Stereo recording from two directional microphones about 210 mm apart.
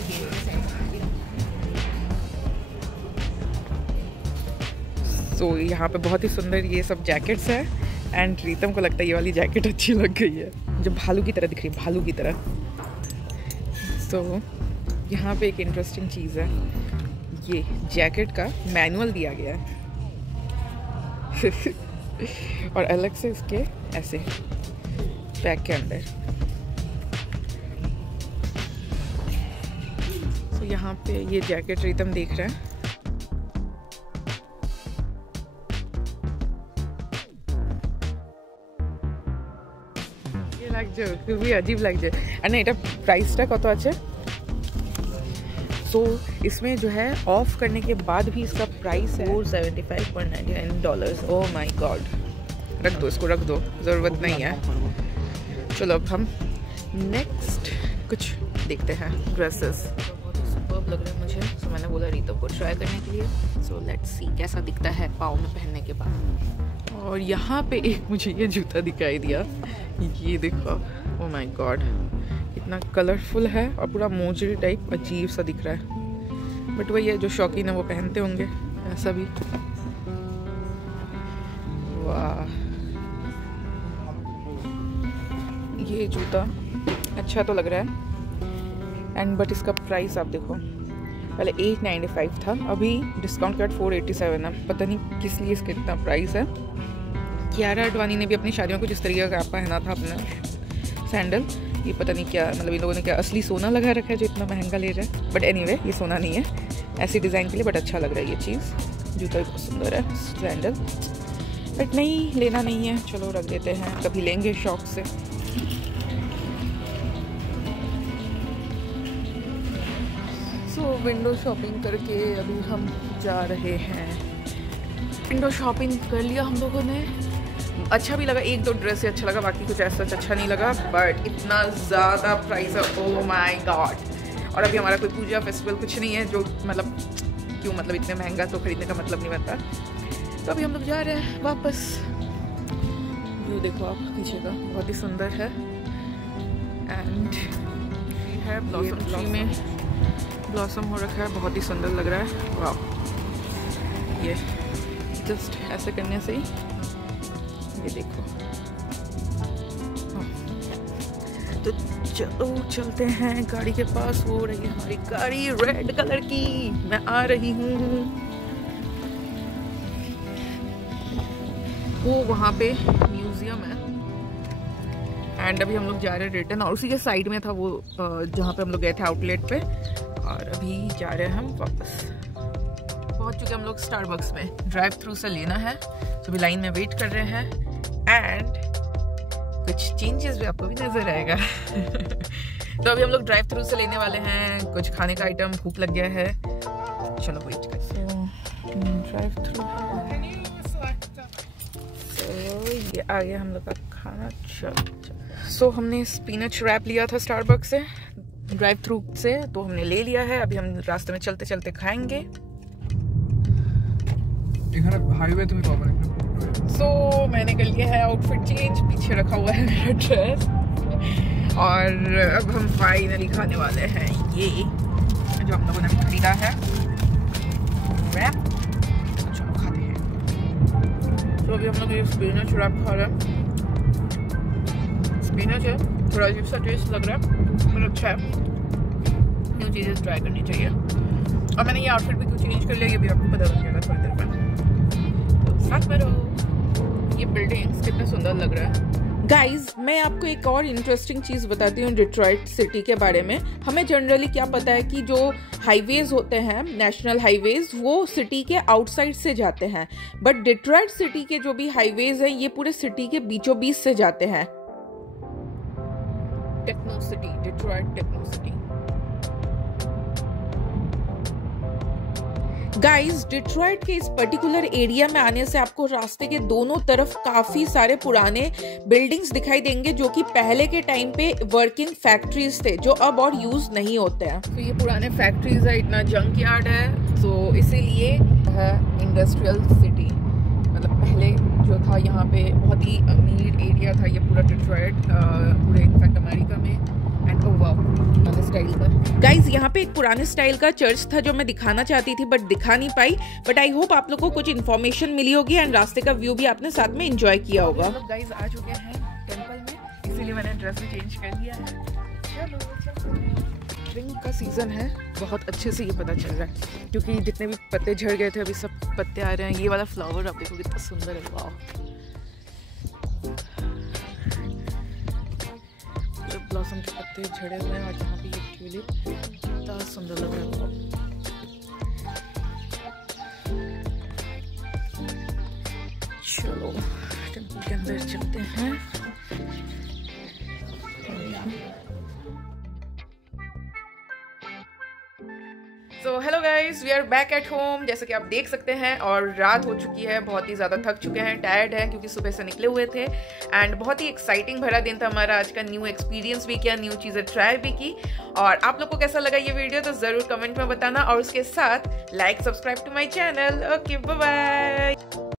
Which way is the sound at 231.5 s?
10° right (ahead or behind).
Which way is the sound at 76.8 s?
Centre (ahead or behind).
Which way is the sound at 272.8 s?
40° left (ahead or behind).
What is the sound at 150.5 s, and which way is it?
Speech, centre (ahead or behind).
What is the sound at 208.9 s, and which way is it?
Speech, 15° right (ahead or behind).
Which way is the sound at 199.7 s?
Centre (ahead or behind).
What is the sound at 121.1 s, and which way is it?
Speech, 20° left (ahead or behind).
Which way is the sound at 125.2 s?
Centre (ahead or behind).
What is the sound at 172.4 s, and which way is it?
Speech, centre (ahead or behind).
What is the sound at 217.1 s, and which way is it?
Speech, centre (ahead or behind).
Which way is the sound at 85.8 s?
Centre (ahead or behind).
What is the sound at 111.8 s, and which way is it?
Speech, 5° right (ahead or behind).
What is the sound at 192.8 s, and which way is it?
Speech, 10° right (ahead or behind).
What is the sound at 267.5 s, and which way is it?
Speech, 15° right (ahead or behind).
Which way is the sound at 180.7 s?
5° right (ahead or behind).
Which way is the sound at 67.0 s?
Centre (ahead or behind).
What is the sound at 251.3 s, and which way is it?
A woman's voice, 25° left (ahead or behind).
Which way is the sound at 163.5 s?
Centre (ahead or behind).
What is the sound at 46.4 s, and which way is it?
Speech, 15° right (ahead or behind).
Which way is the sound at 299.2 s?
40° left (ahead or behind).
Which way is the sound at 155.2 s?
Centre (ahead or behind).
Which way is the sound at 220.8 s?
Centre (ahead or behind).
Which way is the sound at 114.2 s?
Centre (ahead or behind).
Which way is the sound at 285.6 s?
5° left (ahead or behind).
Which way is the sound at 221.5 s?
Centre (ahead or behind).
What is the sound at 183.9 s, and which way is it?
Speech, 15° right (ahead or behind).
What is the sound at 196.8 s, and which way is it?
Music, centre (ahead or behind).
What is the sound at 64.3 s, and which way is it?
Speech, centre (ahead or behind).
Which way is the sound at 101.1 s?
Centre (ahead or behind).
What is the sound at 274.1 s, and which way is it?
A woman's voice, 30° left (ahead or behind).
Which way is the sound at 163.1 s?
15° right (ahead or behind).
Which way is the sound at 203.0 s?
5° right (ahead or behind).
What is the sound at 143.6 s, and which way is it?
Speech, 25° right (ahead or behind).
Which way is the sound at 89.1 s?
15° right (ahead or behind).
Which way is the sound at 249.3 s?
30° left (ahead or behind).